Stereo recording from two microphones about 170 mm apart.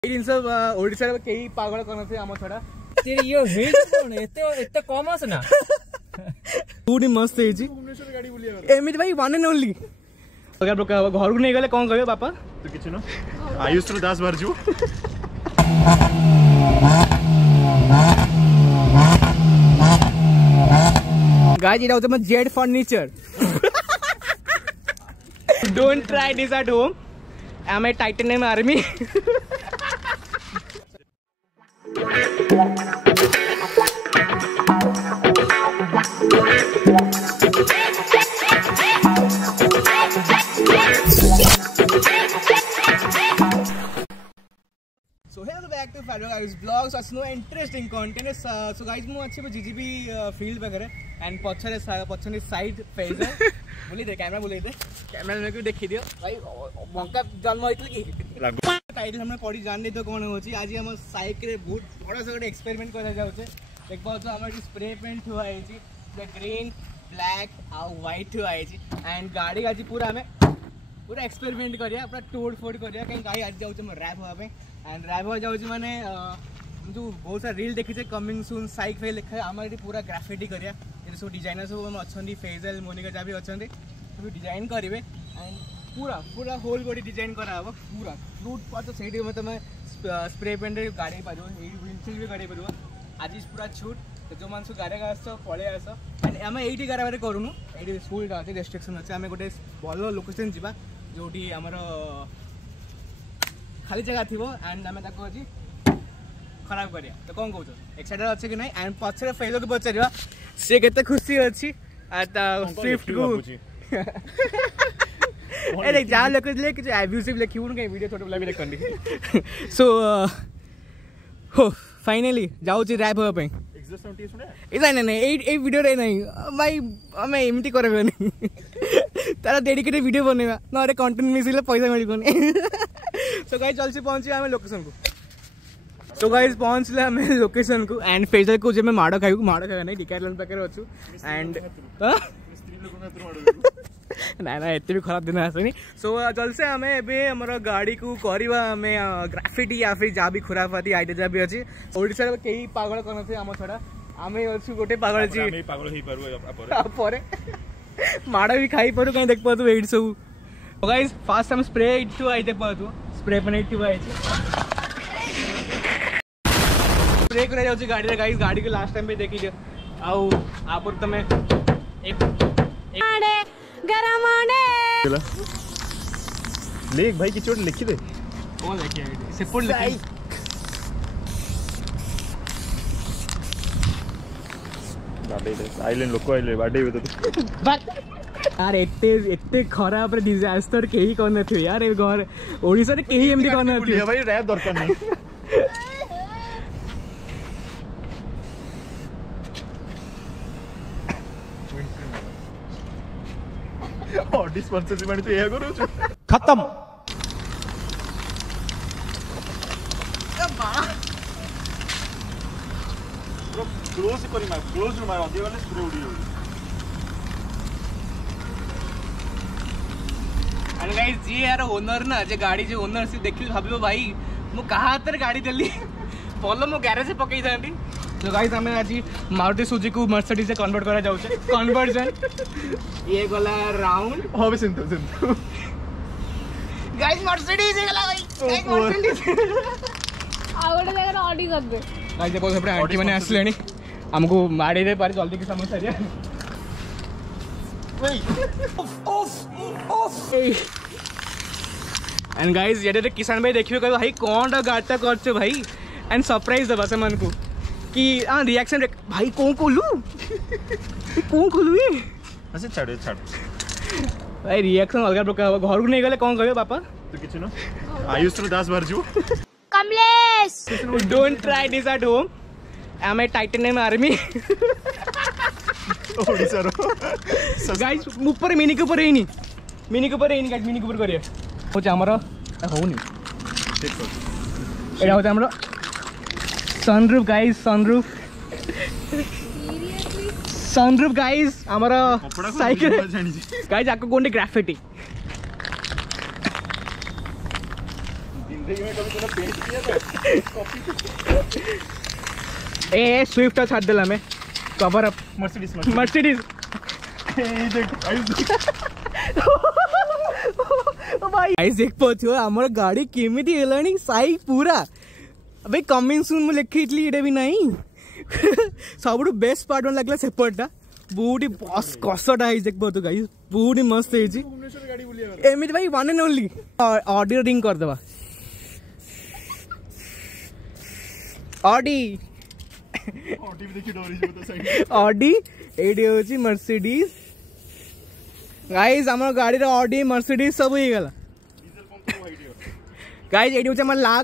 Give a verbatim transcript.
এই ଜିନିଷ ଓଡ଼ିଶାରେ କେହି ପାଗଳ କରନ୍ତି ଆମ ଛଡା ଇଏ ହେଇଛି କଣ ଏତେ ଏତେ କମ ଆସେ ନା ପୁଣି ମସ୍ତ ହେଇଛି ଏମିତି ଭାଇ ୱାନ୍ ଆଣ୍ଡ ଓନ୍ଲି ପ୍ରକାର ପ୍ରକାର ଘରକୁ ନେଇଗଲେ କଣ କହିବେ ବାପା ତୁ କିଛି ନା ଆୟୁଷର ଦାସ ବାହାରିଯିବ guys it was Z furniture don't try this at home I M A titanium army So hello back to Fado guys vlogs as no interesting content uh, so guys मु अच्छे जीजीबी फील्ड वगैरह and पछरे पछने side phase है बोली दे camera बोली दे camera में को देखि दियो भाई बंका जन्म होइतले की टाइटल हमने पढ़ी जान नहीं तो कोन होची आज हम साइकिल रे बहुत बड़ा सा एक्सपेरिमेंट करा जाउछे देख पाउ तो हमर स्प्रे पेंट हुआ है जी the green black uh white हुआ है जी एंड गाड़ी आज पूरा हमें पूरा एक्सपेरिमेंट करिया पूरा तोड़ फोड़ करिया कहीं गाड़ी आज जाउछे हम रैप होबे एंड रैप हो जाउछे माने जो बहुत सारा रील देखी कमिंग सून साइक फेल लिखा है आम पूरा ग्राफिटी करिया सब डिजाइनर सब अच्छा फेजल मोनिका जहाँ भी अच्छा सब डिजाइन करेंगे एंड पूरा पूरा होल बॉडी डिजाइन कराब पूरा फ्रूट पार्ट से तुम स्प्रे पेंट गाड़ी पार विंडशील्ड भी गाड़ी पार आज पूरा छूट तो जो मान सब गाड़ी आस पलि आस एंड आम ये गाड़ी करूँ ये स्कूल अच्छे रेस्ट्रिक्शन अच्छे आम गोटे भल लोकेशन जावा जो आमर खाली जगह थी एंड आम आज खराब करिया तो कौन कौन एक्साइटेड अच्छे कि नहीं एंड पछरे फेलो को पचारिया से केते खुशी अछि आ स्विफ्ट को अरे जा लोग ले कि अब्यूसिव लिखिउन के वीडियो छोटे वाला भी देखंडी सो हो फाइनली जाउ छी रैप हो पे एग्जॉस्ट साउंड सुने इजा नहीं नहीं ए ए वीडियो रे नहीं भाई हमें एमती करबे नहीं तारा डेडिकेटेड वीडियो बनेबा नरे कंटेंट मिसिले पैसा मिल कोनी सो गाइस चल से पहुंची हमें लोकेशन को तो गाइस पहुंचले हमें लोकेशन को एंड फेजल को जे मैं माडो खाइबू माडो खाइ नहीं डिकाइलन पाकर अछु एंड स्त्री लोग में तो माडो ना ना एते भी खराब दिन आसनी सो जल्द से हमें एबे हमर गाड़ी को करबा हमें ग्राफिटी या फिर जा भी खुराफाती आइडिया जा भी अछि ओडिसा रे केही पागल करनथे हम छडा हमें अछु गोटे पागल छी हमें पागल होई पारु अपरे माडो भी खाई पारु कहीं देख पातु एड सब तो गाइस फास्ट हम स्प्रे इटू आई देख पातु स्प्रे पनेटू आई स्प्रे कर जाउची गाड़ी रे गाइस गाड़ी के लास्ट टाइम पे देखि जे आउ आपर तमे एक आडे गरम आडे लेख भाई की चोट लिखि दे कौन लिखि से पढ़ लिखि बाडे आइलेन लोक आइले बाडे तो यार एते एते खराब रे डिजास्टर केही करन थियो यार ए घर ओडिसा रे केही एमडी करन थियो भाई रैप दरकार नहीं ऑडी स्पॉन्सरशिप माने तो एया करू छु खत्म ए बा क्लोज करी मार क्लोज मार अधिक वाले स्प्रे उडी अरे गाइस जी यार ओनर ना जे गाड़ी जे ओनर से देखिल भाबियो भाई मु कहा हाथ रे गाड़ी देली बोलो मु गैरेज पकई थांती तो गाइस हमें आज मारुति सुजुकी मर्सिडीज से कन्वर्ट करा जाउ छे कन्वर्जन ये गला राउंड हो बे सिंतो सिंतो गाइस मर्सिडीज गला भाई गाइस मर्सिडीज आउट जगह ऑडी कर दे गाइस देखो सब आंटी माने आसलेनी हमको मारी दे पारे जल्दी की समस्या है एंड गाइस ये तो किसान भाई देखियो कह भाई कौन गाटा करछे भाई एंड सरप्राइज दबा से मन को कि आ रिएक्शन भाई कौन कोलू कौन कोलू ये ऐसे छाड़ छाड़ भाई रिएक्शन अलग प्रकार घर को नहीं गले कौन कहबे पापा तो किछ न आयुष रो दास भरजू Kamlesh don't try this at home आम ए टाइटेनियम आर्मी ओडिसा रो गाइस ऊपर मिनी के ऊपर हेनी मिनी के ऊपर हेनी गाइस मिनी के ऊपर करिया हो हमर होनी ठीक हो एडा हो हमर sunroof guys sunroof seriously sunroof guys हमर साइकिल गाइस आको कोन ग्राफिटी जिंदगी में कभी तूने पेंट किया था कॉपी ए स्विफ्ट छाड़ देला मैं cover up Mercedes Mercedes A देख भाई गाइस देख पछो हमर गाड़ी केमिति हेलानी साई पूरा अबे कमिंग सून मु लिखितली एडे भी नहीं सबुड बेस्ट पार्ट वन लागला सेपरटा बूटी बस कसटा है देख पतो गाइस बूटी मस्त है जी भुवनेश्वर गाड़ी बुलिया एमिति भाई one and only audio ring कर देबा ऑडी ऑडी भी देखि डोरी जो तो साइड ऑडी एडी होची मर्सिडीज गाइस हमर गाड़ी रे ऑडी मर्सिडीज सब हो गेला डीजल पंप तो आइडिया गाइस एडी होची हमर ला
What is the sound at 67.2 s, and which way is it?
Speech, 40° left (ahead or behind).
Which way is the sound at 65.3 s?
15° left (ahead or behind).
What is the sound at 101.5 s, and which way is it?
A man's voice, 40° left (ahead or behind).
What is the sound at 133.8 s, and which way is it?
Speech, 20° left (ahead or behind).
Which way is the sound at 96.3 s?
Centre (ahead or behind).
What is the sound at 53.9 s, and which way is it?
Speech, 55° left (ahead or behind).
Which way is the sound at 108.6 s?
5° right (ahead or behind).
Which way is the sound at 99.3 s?
15° right (ahead or behind).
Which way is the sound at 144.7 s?
5° right (ahead or behind).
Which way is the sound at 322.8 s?
25° left (ahead or behind).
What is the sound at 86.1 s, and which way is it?
Speech, 10° left (ahead or behind).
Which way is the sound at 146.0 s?
20° left (ahead or behind).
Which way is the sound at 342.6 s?
Centre (ahead or behind).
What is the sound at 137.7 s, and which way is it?
Speech, 15° left (ahead or behind).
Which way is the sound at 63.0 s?
30° left (ahead or behind).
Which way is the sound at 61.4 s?
80° left.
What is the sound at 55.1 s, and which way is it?
Speech, 15° right (ahead or behind).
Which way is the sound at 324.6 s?
75° left (ahead or behind).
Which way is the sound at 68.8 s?
20° left (ahead or behind).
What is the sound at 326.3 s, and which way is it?
A man's voice, 5° right (ahead or behind).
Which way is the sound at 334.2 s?
Centre (ahead or behind).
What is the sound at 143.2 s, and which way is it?
Speech, 10° left (ahead or behind).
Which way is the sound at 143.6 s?
20° left (ahead or behind).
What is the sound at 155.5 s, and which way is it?
Speech, 35° left (ahead or behind).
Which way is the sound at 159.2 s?
10° left (ahead or behind).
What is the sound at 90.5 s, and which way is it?
Speech, 5° right (ahead or behind).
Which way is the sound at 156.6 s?
10° left (ahead or behind).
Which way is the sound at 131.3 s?
5° right (ahead or behind).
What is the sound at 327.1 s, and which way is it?
Speech, 10° left (ahead or behind).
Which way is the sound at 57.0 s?
25° left (ahead or behind).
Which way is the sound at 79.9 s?
20° left (ahead or behind).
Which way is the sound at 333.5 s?
30° left (ahead or behind).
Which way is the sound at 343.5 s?
15° left (ahead or behind).